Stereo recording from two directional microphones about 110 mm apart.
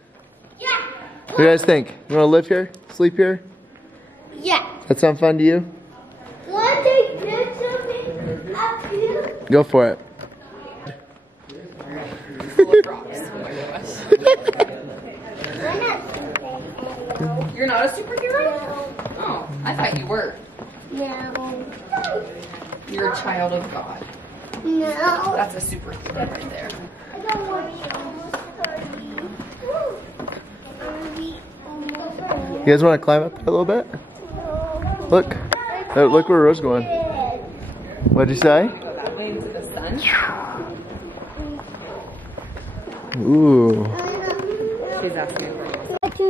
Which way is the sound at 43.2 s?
10° left (ahead or behind).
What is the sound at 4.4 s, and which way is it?
A child's voice, 10° left (ahead or behind).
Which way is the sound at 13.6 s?
10° right (ahead or behind).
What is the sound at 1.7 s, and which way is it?
Speech, 10° left (ahead or behind).